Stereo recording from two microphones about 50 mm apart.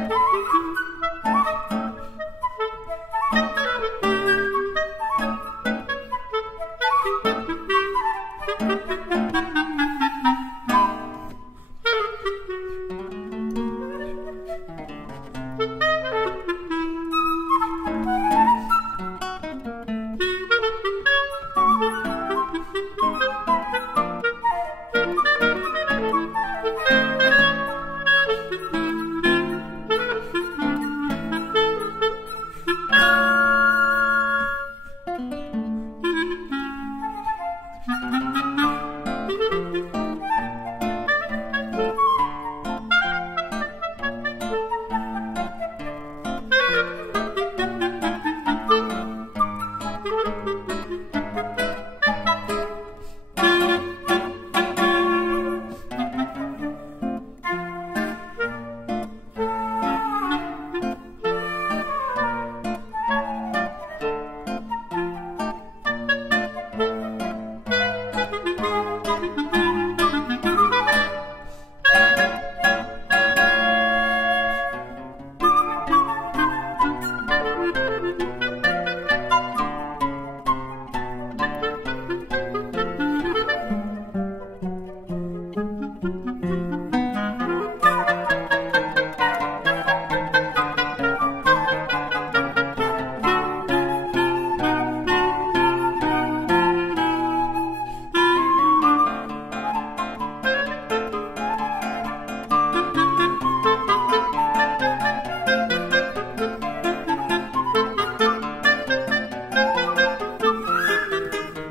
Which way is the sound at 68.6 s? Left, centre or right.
Right.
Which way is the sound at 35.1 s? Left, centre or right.
Centre.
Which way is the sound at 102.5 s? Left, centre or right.
Centre.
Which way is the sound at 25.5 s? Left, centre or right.
Right.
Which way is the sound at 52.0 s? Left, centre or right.
Right.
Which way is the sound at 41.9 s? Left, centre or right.
Left.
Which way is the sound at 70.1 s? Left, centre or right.
Right.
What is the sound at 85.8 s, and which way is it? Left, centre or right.
Clarinet, right.